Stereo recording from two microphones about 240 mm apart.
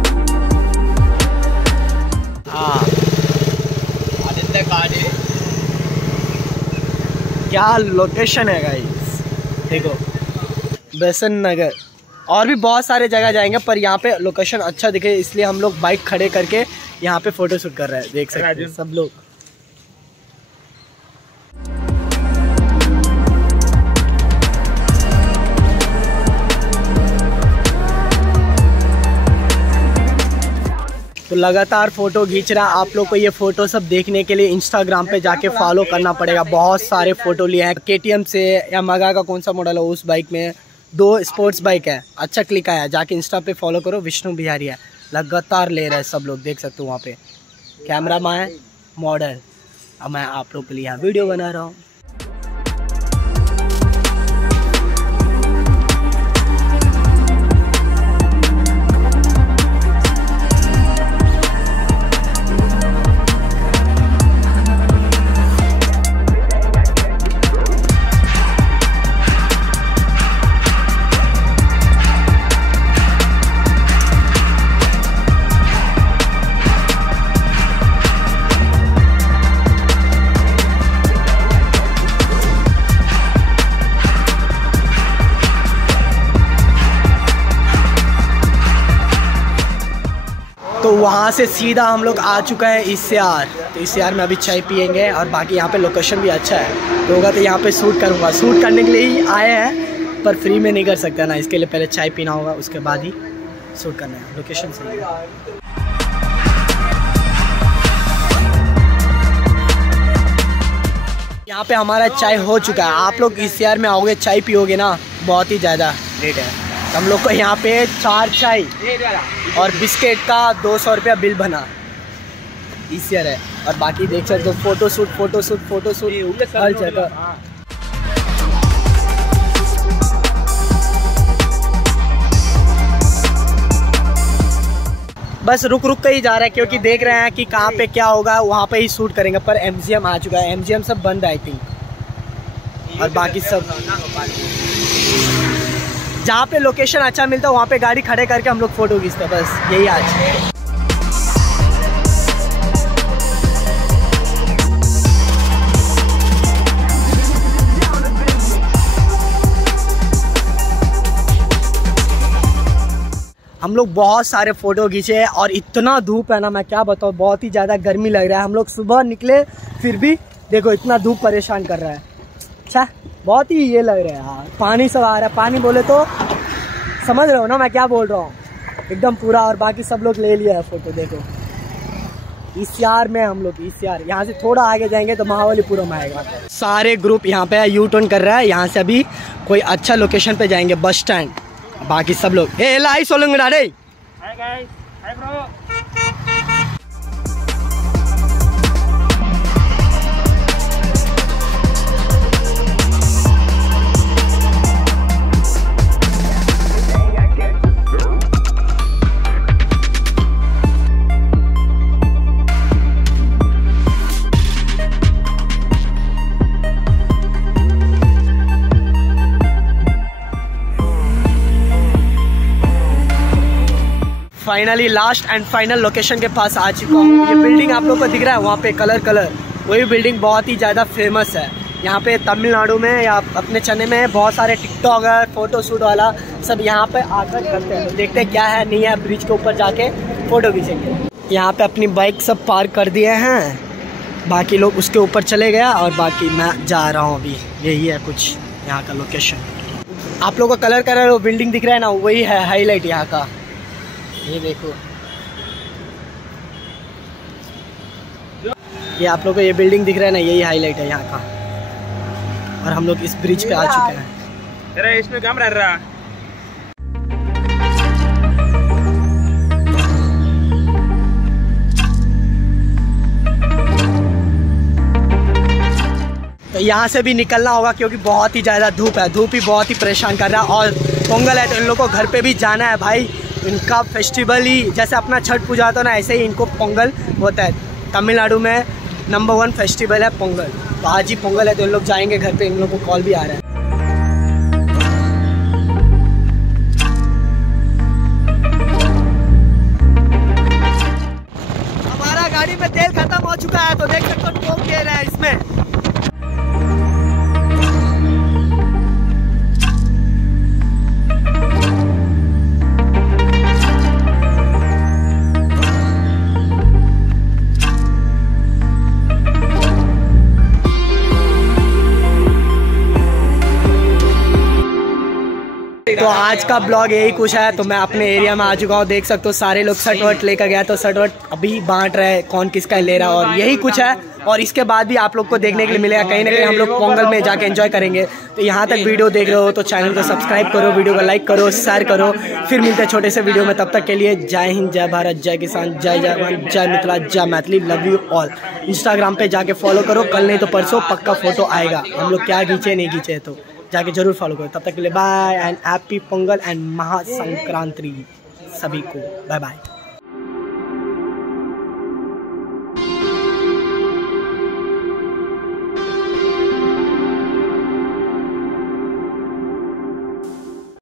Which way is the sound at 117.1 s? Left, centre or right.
Centre.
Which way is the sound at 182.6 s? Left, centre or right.
Centre.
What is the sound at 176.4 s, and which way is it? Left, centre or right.
Crow, left.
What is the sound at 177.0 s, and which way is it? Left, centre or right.
Speech, centre.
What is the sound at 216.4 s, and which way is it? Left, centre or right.
Music, centre.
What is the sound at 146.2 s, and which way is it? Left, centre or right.
Speech, centre.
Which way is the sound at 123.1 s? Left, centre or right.
Centre.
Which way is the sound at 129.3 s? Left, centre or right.
Centre.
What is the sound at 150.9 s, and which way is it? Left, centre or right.
Music, centre.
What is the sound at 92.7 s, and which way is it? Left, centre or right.
Speech, centre.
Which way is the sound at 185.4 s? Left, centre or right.
Centre.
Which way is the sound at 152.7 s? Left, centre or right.
Centre.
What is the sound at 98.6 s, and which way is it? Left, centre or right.
Speech, centre.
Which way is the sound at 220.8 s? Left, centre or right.
Centre.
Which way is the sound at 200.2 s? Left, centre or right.
Centre.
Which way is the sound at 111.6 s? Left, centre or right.
Centre.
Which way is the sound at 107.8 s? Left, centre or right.
Centre.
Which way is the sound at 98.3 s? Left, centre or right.
Centre.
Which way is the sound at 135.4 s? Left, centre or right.
Centre.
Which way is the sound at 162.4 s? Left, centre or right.
Centre.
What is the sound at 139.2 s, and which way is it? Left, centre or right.
Speech, centre.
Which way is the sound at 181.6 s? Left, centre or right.
Right.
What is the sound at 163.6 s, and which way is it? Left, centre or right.
Speech, centre.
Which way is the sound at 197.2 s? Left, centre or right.
Centre.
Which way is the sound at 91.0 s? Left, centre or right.
Centre.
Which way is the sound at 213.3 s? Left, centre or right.
Centre.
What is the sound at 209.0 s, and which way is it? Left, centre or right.
Music, centre.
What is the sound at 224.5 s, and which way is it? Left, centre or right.
Speech, centre.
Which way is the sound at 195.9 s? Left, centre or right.
Left.